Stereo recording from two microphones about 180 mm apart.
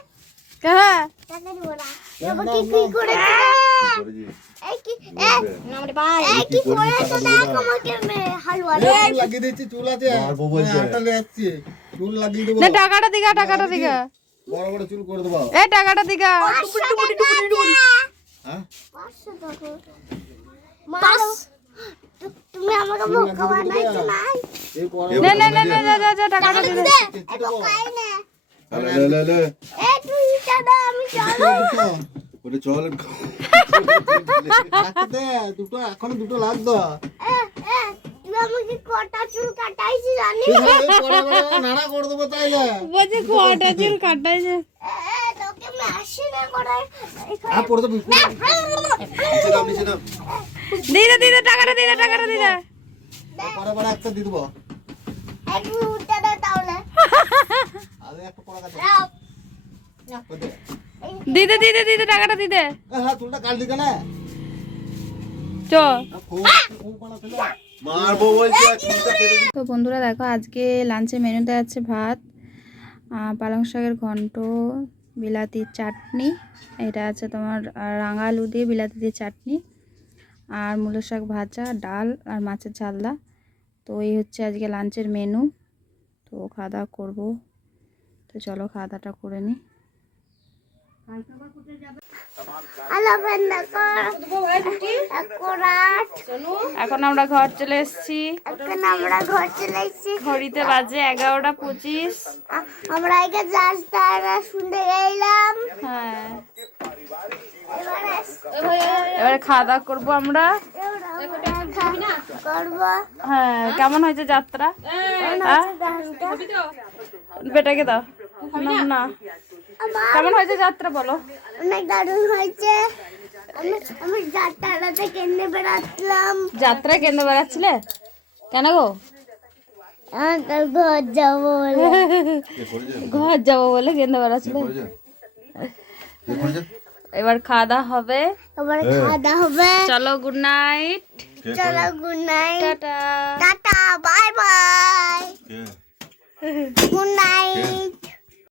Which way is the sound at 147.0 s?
20° right (ahead or behind).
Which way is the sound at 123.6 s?
5° right (ahead or behind).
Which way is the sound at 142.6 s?
5° left (ahead or behind).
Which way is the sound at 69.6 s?
5° left (ahead or behind).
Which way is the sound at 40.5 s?
45° right (ahead or behind).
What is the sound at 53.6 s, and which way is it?
Speech, 35° right (ahead or behind).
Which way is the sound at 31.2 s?
10° right (ahead or behind).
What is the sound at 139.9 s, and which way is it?
A child's voice, 5° right (ahead or behind).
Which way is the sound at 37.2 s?
15° left (ahead or behind).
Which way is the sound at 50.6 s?
15° right (ahead or behind).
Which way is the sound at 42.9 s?
45° right (ahead or behind).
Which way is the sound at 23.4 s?
15° right (ahead or behind).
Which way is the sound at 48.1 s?
10° left (ahead or behind).